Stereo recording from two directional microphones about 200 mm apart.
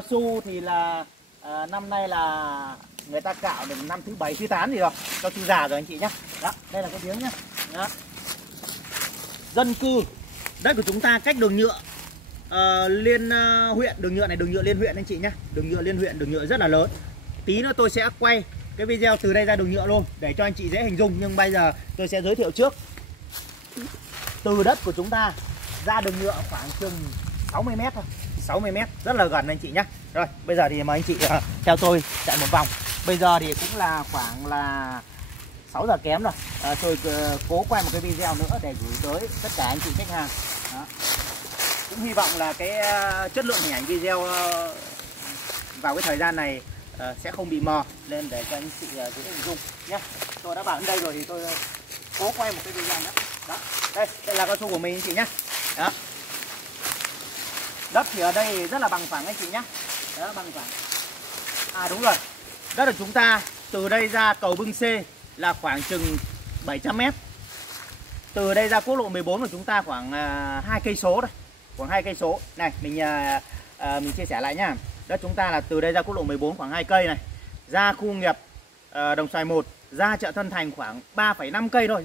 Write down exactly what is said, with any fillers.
su thì là à, năm nay là người ta cạo được năm thứ bảy thứ tám gì rồi, cao su già rồi anh chị nhá. Đó, đây là cái giếng nhá. Đó. Dân cư, đất của chúng ta cách đường nhựa à, liên uh, huyện, đường nhựa này đường nhựa liên huyện anh chị nhá, đường nhựa liên huyện, đường nhựa rất là lớn. Tí nữa tôi sẽ quay cái video từ đây ra đường nhựa luôn để cho anh chị dễ hình dung, nhưng bây giờ tôi sẽ giới thiệu trước. Từ đất của chúng ta ra đường nhựa khoảng chừng sáu mươi mét thôi, sáu mươi mét, rất là gần anh chị nhé. Rồi, bây giờ thì mời anh chị uh, theo tôi chạy một vòng. Bây giờ thì cũng là khoảng là sáu giờ kém rồi. uh, Tôi uh, cố quay một cái video nữa để gửi tới tất cả anh chị khách hàng. Đó. Cũng hy vọng là cái uh, chất lượng hình ảnh video uh, vào cái thời gian này uh, sẽ không bị mờ lên để cho anh chị uh, dễ hình dung nhé. Tôi đã bảo đến đây rồi thì tôi uh, cố quay một cái video nữa. Đó, đây, đây là cao su của mình anh chị nhé. Đó. Đất thì ở đây rất là bằng phẳng anh chị nhé. Đó, bằng phẳng. À đúng rồi, đất của chúng ta từ đây ra cầu Bưng C là khoảng chừng bảy trăm mét. Từ đây ra quốc lộ mười bốn của chúng ta khoảng hai cây số đây, khoảng hai cây số. Này, mình uh, uh, mình chia sẻ lại nhá. Đất chúng ta là từ đây ra quốc lộ mười bốn khoảng hai cây này, ra khu công nghiệp uh, Đồng Xoài một, ra chợ Thân Thành khoảng ba phẩy năm cây thôi.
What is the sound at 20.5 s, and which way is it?
Speech, 65° left (ahead or behind).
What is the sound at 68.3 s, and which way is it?
Speech, 5° left (ahead or behind).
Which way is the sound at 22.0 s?
35° left (ahead or behind).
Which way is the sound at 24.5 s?
20° left (ahead or behind).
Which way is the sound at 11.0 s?
65° left (ahead or behind).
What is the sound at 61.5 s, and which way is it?
Speech, 10° left (ahead or behind).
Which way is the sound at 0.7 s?
25° right (ahead or behind).